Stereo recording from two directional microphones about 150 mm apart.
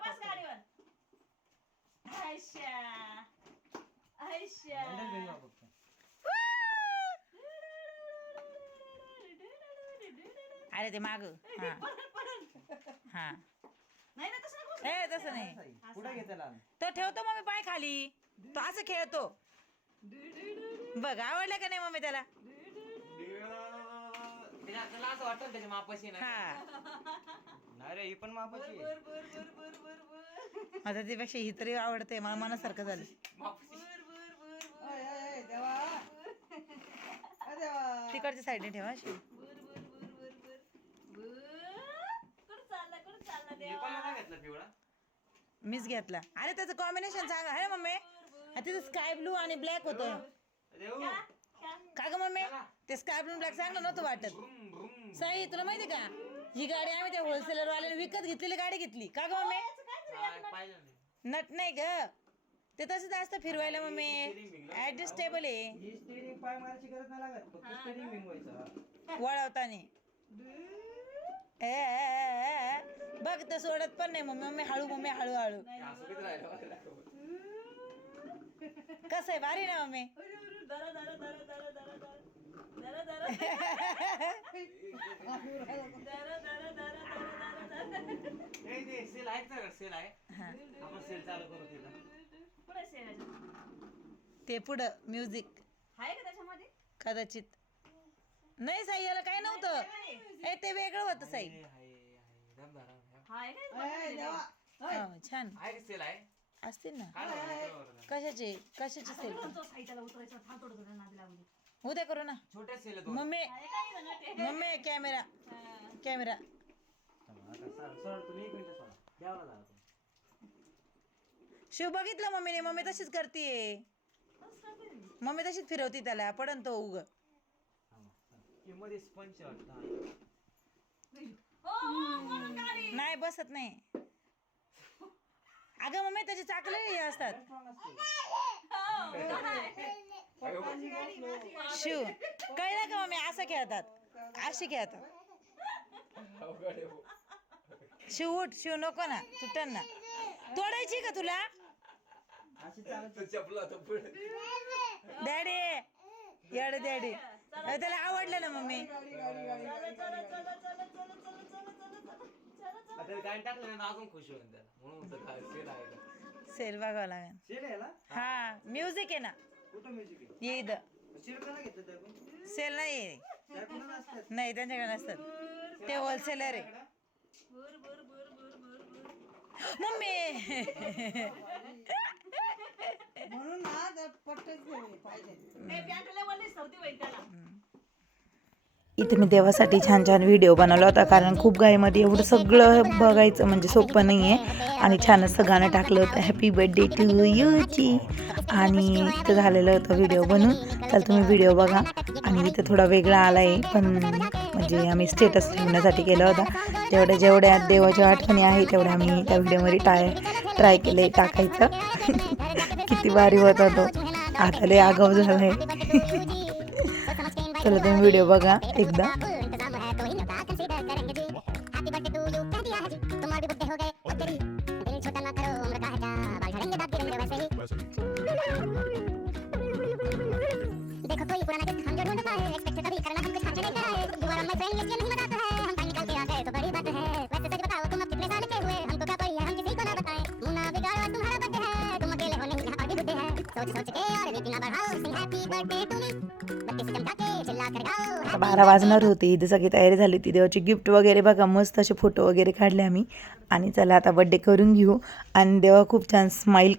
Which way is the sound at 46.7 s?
20° left (ahead or behind).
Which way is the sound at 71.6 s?
20° left (ahead or behind).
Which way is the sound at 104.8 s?
40° left (ahead or behind).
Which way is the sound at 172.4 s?
5° left (ahead or behind).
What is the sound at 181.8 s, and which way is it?
Giggle, 25° left (ahead or behind).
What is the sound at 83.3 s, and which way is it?
Speech, 30° left (ahead or behind).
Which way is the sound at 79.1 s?
30° left (ahead or behind).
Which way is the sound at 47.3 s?
20° left (ahead or behind).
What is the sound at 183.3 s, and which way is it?
Speech, 60° left (ahead or behind).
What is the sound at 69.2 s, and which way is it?
A woman's voice, 20° left (ahead or behind).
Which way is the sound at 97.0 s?
25° left (ahead or behind).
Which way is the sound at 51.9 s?
25° left (ahead or behind).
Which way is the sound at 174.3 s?
5° left (ahead or behind).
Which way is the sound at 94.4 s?
20° left (ahead or behind).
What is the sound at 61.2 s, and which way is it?
A woman's voice, 20° left (ahead or behind).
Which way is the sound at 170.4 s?
5° left (ahead or behind).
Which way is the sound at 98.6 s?
30° left (ahead or behind).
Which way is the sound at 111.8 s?
30° left (ahead or behind).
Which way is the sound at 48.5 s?
30° left (ahead or behind).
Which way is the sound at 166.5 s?
15° left (ahead or behind).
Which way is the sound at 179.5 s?
15° left (ahead or behind).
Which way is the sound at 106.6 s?
30° left (ahead or behind).